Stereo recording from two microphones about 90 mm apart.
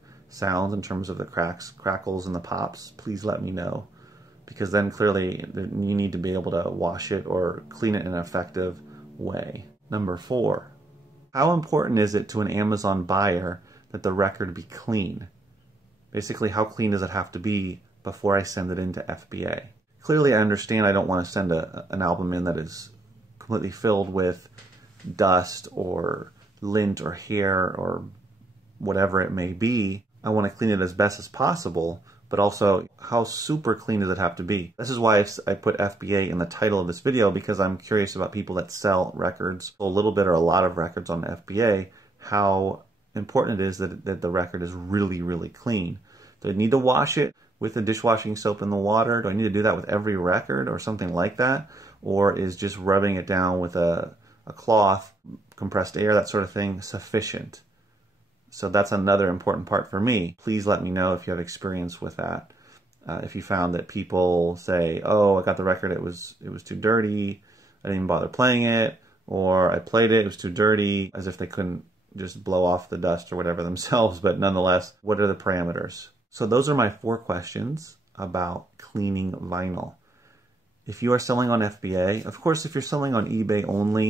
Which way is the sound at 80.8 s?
40° right (ahead or behind).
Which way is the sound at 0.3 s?
40° right (ahead or behind).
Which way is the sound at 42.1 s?
40° right (ahead or behind).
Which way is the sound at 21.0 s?
40° right (ahead or behind).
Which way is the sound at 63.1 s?
40° right (ahead or behind).